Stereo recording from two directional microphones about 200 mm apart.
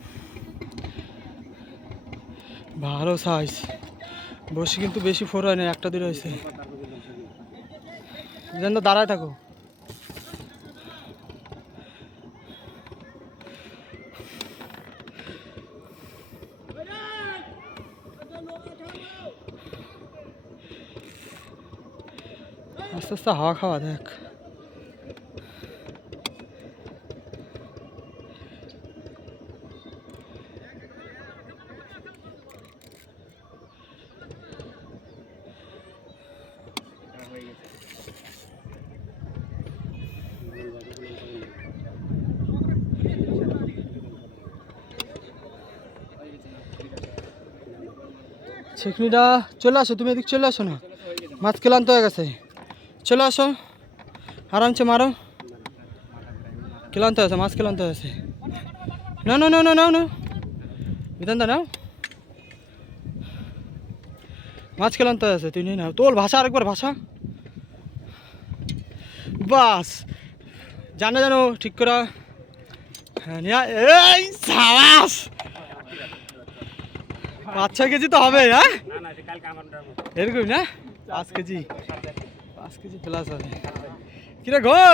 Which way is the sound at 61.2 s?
5° right (ahead or behind).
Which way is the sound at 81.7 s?
35° left (ahead or behind).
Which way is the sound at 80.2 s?
Centre (ahead or behind).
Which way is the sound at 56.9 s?
5° right (ahead or behind).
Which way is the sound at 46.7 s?
35° left (ahead or behind).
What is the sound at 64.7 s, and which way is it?
Speech, 5° right (ahead or behind).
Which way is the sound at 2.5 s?
5° right (ahead or behind).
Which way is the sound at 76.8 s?
35° left (ahead or behind).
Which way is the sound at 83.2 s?
35° left (ahead or behind).